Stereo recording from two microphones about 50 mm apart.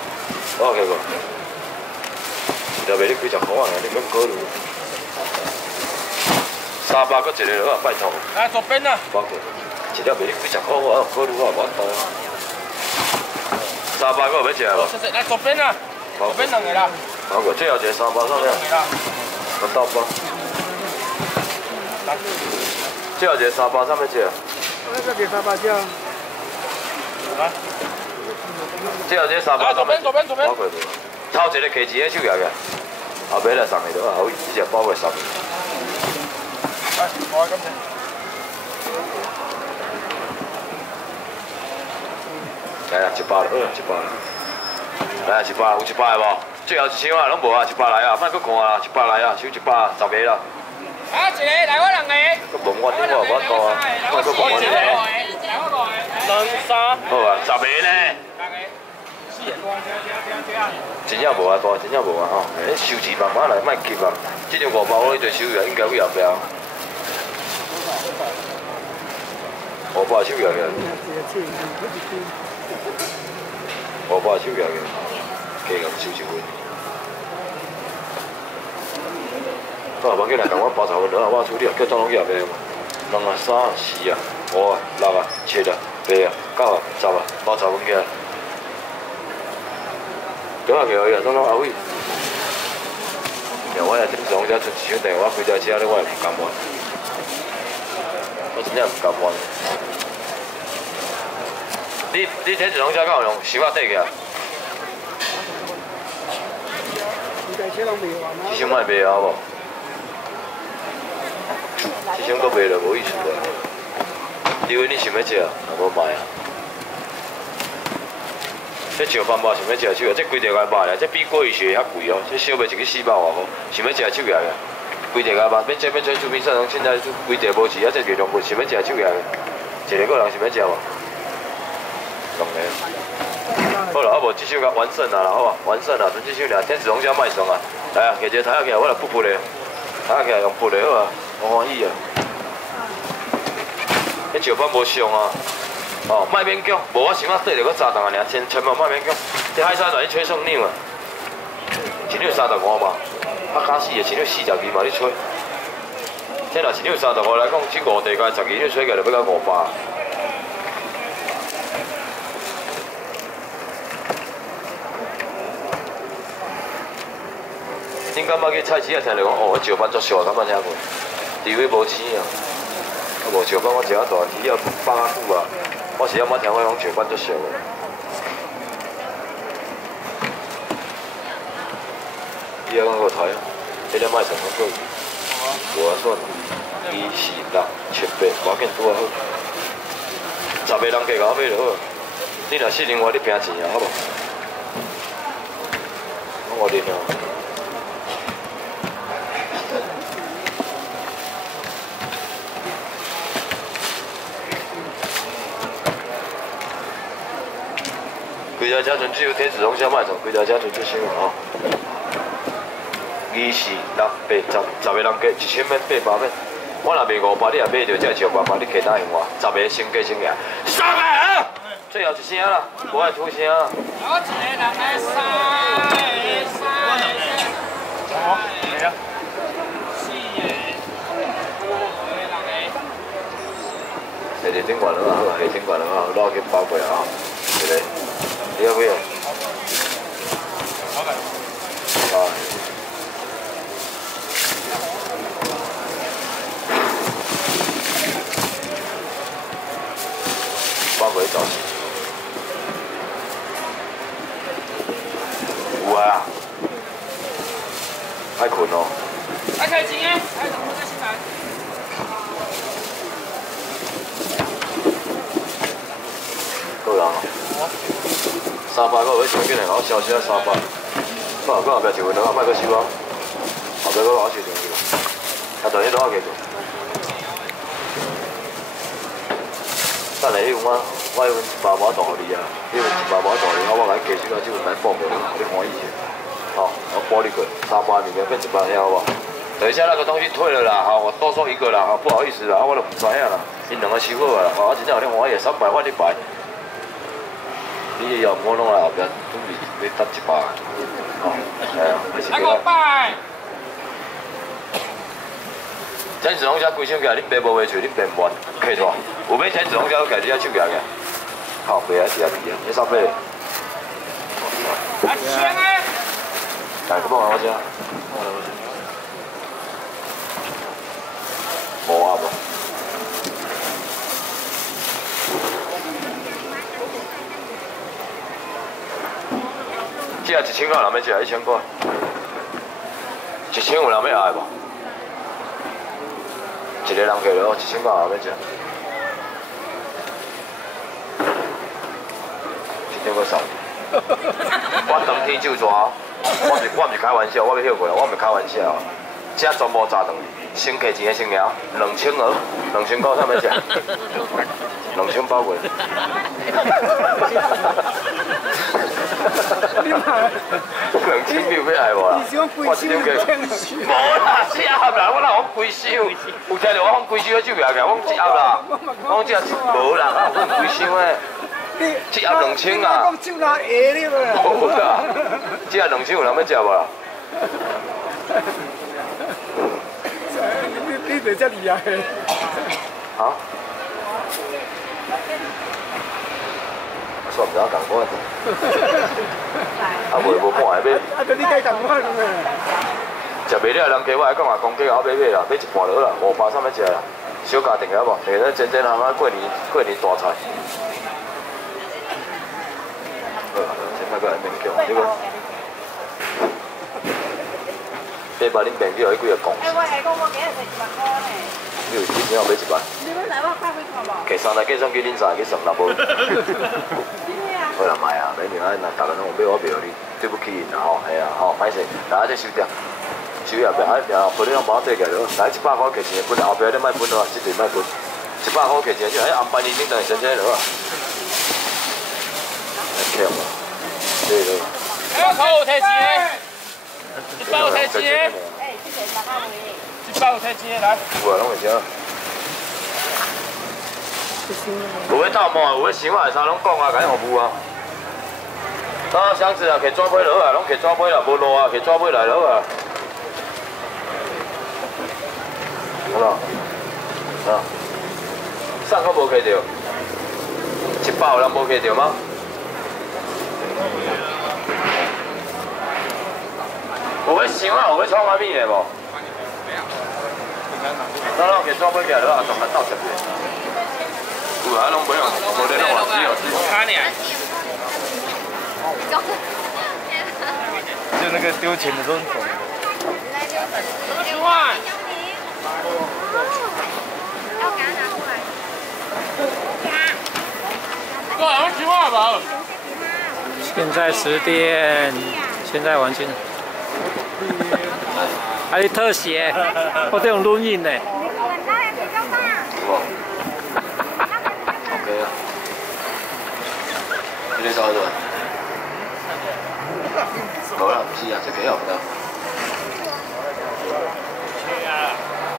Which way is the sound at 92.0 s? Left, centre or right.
Centre.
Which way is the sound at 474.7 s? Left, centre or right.
Left.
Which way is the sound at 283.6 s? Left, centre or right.
Centre.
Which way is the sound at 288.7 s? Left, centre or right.
Centre.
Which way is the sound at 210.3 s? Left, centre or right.
Left.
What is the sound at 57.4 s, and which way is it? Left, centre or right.
Speech, left.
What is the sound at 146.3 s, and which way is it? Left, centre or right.
Speech, left.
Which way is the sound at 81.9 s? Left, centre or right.
Left.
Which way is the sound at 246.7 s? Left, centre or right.
Centre.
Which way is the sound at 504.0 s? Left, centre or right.
Centre.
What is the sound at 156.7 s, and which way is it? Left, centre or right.
Speech, left.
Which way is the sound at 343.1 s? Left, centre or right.
Left.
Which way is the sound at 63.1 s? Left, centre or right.
Centre.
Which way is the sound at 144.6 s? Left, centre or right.
Left.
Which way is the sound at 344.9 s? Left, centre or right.
Centre.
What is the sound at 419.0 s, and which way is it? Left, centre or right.
Speech, centre.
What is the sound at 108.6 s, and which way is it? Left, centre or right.
Speech, left.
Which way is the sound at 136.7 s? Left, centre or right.
Left.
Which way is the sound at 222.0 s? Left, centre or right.
Centre.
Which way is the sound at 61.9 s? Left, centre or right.
Left.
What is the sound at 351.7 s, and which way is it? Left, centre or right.
A man's voice, left.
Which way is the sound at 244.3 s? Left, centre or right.
Centre.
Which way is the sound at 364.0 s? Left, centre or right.
Centre.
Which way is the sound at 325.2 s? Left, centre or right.
Left.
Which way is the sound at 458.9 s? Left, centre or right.
Left.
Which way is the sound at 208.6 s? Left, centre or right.
Left.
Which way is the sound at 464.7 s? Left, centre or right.
Right.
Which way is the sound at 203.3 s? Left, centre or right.
Centre.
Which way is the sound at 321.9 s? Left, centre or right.
Left.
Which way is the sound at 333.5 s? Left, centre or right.
Left.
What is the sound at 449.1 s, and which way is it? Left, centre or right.
Speech, left.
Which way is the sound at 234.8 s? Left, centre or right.
Centre.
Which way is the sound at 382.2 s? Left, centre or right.
Centre.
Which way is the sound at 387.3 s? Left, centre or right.
Left.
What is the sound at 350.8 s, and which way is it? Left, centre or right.
Speech, left.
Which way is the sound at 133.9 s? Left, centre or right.
Left.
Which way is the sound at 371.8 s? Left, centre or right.
Left.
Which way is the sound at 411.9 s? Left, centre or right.
Centre.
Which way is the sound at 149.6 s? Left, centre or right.
Left.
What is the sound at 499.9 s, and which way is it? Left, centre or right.
Speech, centre.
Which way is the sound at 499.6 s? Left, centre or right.
Right.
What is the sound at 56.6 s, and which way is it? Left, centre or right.
Speech, centre.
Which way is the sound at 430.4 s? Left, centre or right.
Centre.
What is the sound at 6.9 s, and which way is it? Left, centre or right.
Speech, left.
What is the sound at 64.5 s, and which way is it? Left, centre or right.
Speech, left.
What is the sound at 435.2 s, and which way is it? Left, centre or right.
Speech, centre.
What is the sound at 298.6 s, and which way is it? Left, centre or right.
Speech, left.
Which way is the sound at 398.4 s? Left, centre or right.
Left.